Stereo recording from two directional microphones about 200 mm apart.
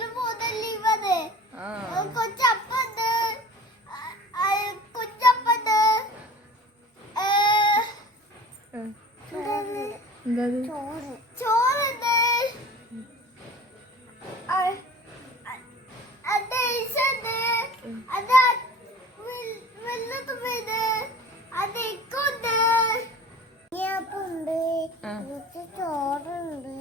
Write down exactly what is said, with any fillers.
ചോറുണ്ട്.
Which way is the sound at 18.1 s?
15° left (ahead or behind).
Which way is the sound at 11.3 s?
15° left (ahead or behind).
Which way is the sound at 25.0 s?
5° left (ahead or behind).